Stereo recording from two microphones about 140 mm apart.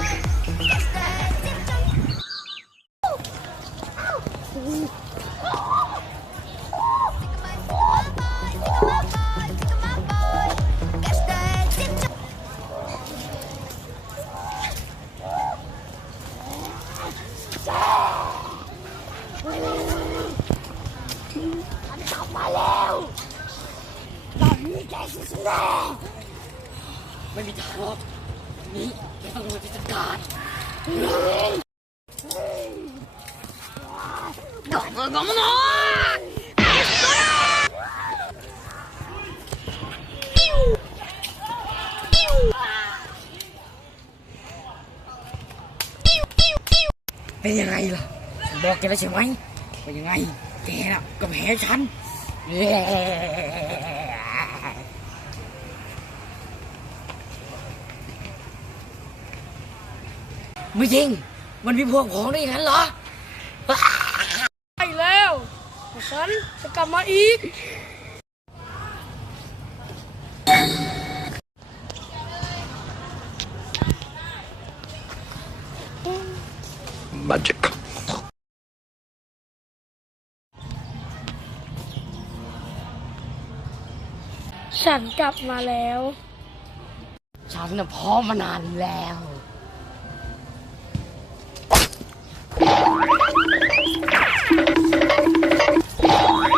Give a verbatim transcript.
ไม่มีทางหรอกนี่แกต้องมาจัดการก่อนก่อนก่อนนะเป็นยังไงล่ะฉันบอกแกแล้วใช่ไหมเป็นยังไงแกน่ะก็แพ้ฉันไม่จริงมันมีพวกของได้อย่างนั้นเหรอใช่แล้วฉันจะกลับมาอีกMagicฉันกลับมาแล้วฉันน่ะพร้อมมานานแล้ว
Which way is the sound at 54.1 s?
10° left (ahead or behind).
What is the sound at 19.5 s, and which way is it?
Train, 25° right (ahead or behind).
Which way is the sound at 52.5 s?
30° left (ahead or behind).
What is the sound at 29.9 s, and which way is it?
Speech, centre (ahead or behind).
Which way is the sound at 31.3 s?
45° left (ahead or behind).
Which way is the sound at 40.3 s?
Centre (ahead or behind).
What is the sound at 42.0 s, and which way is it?
Children playing, centre (ahead or behind).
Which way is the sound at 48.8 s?
20° left (ahead or behind).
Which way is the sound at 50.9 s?
60° left (ahead or behind).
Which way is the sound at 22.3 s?
20° left (ahead or behind).